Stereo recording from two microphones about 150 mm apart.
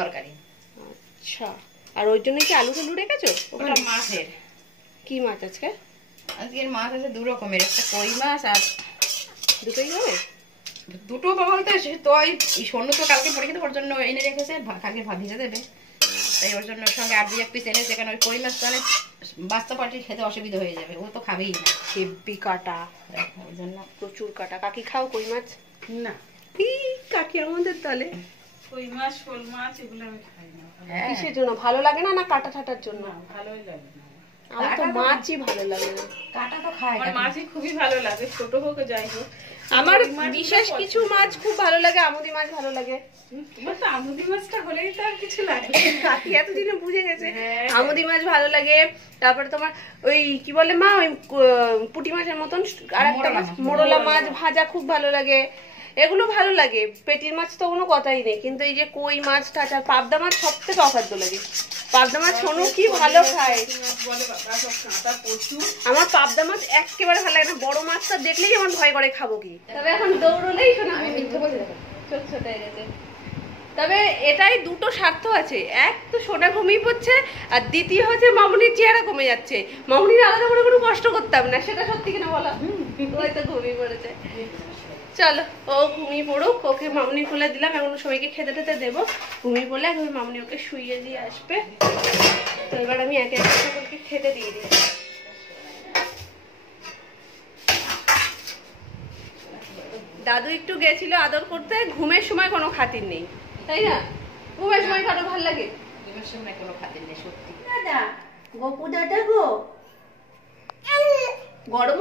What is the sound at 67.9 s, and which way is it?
Speech, 20° left (ahead or behind).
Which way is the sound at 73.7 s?
5° left (ahead or behind).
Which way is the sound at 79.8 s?
10° left (ahead or behind).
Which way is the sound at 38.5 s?
20° right (ahead or behind).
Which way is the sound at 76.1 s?
10° left (ahead or behind).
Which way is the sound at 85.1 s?
Centre (ahead or behind).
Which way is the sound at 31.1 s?
20° left (ahead or behind).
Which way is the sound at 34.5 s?
30° left (ahead or behind).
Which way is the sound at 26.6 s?
50° left (ahead or behind).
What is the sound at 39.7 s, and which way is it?
A woman's voice, 30° left (ahead or behind).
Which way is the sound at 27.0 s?
35° left (ahead or behind).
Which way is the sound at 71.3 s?
20° left (ahead or behind).